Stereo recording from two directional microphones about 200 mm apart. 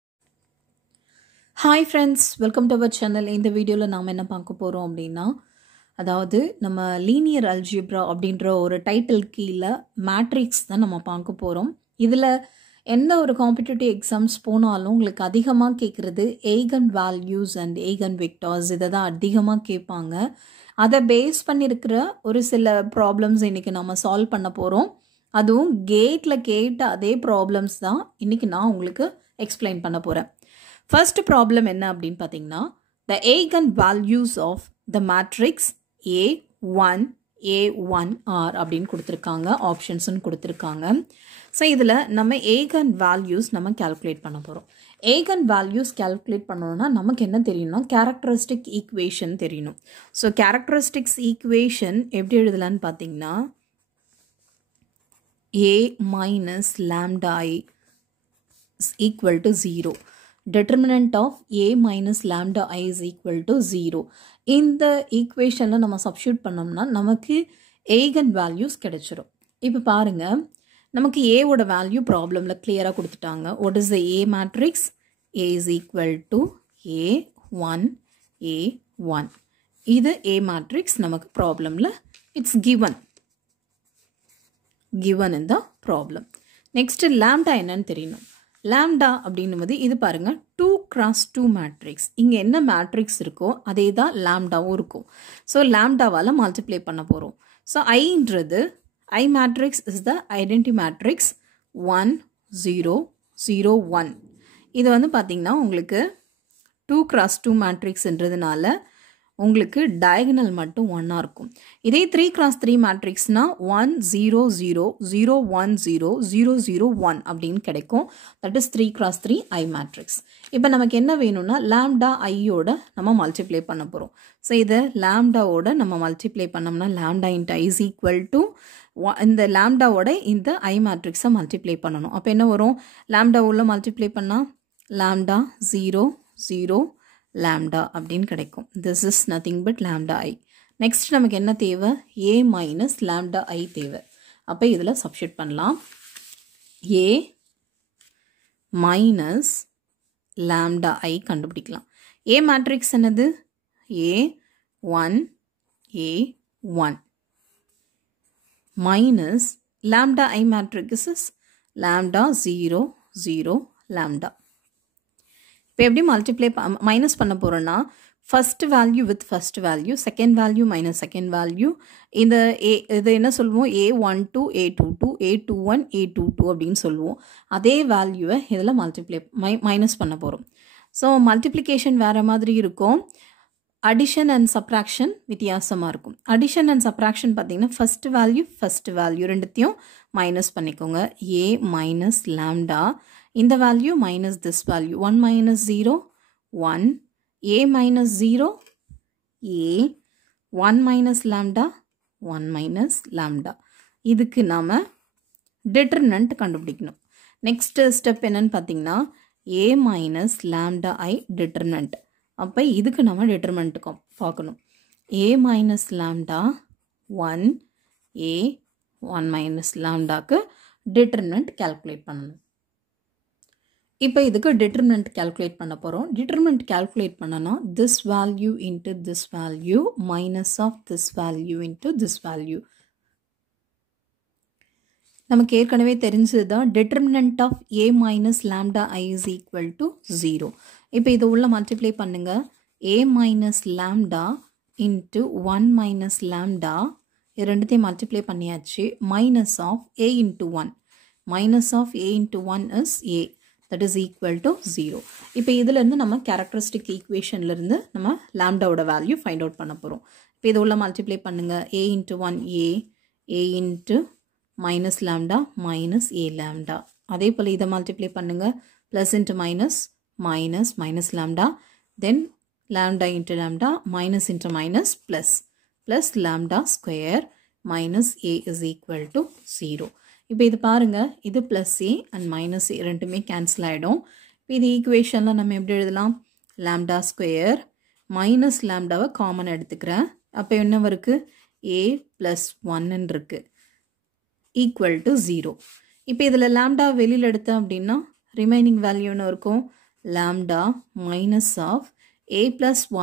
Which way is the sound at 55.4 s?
40° right (ahead or behind).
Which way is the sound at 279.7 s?
40° right (ahead or behind).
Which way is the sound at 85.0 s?
40° right (ahead or behind).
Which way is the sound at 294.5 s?
40° right (ahead or behind).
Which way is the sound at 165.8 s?
40° right (ahead or behind).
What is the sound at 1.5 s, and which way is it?
A woman's voice, 35° right (ahead or behind).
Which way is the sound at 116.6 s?
45° right (ahead or behind).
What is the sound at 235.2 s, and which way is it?
Speech, 35° right (ahead or behind).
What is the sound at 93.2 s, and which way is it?
Speech, 35° right (ahead or behind).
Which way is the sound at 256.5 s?
30° right (ahead or behind).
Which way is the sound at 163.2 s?
40° right (ahead or behind).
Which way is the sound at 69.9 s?
30° right (ahead or behind).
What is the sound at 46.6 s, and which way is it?
A woman's voice, 25° right (ahead or behind).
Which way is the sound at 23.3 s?
30° right (ahead or behind).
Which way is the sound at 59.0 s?
40° right (ahead or behind).